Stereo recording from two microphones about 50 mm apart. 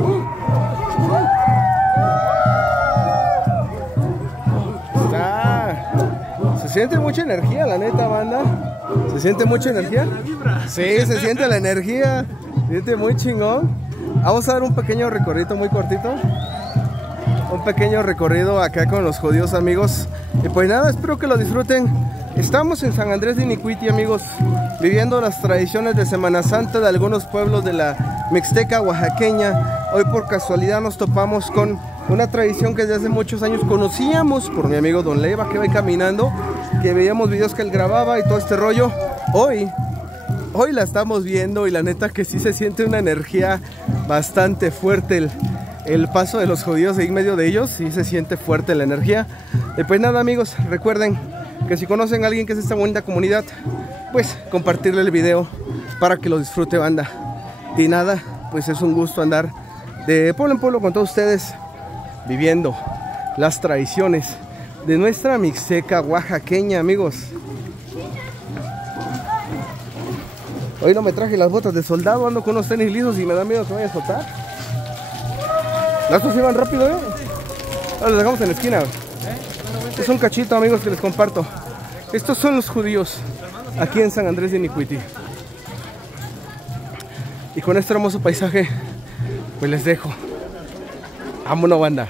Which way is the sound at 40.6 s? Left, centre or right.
Centre.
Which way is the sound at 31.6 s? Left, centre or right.
Centre.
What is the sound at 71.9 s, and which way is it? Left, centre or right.
Speech, right.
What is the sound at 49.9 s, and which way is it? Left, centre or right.
Speech, right.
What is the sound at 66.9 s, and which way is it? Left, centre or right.
A man's voice, centre.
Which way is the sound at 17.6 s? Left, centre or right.
Left.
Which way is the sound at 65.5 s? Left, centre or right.
Right.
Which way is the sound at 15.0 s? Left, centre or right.
Left.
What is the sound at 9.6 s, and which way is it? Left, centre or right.
Speech, left.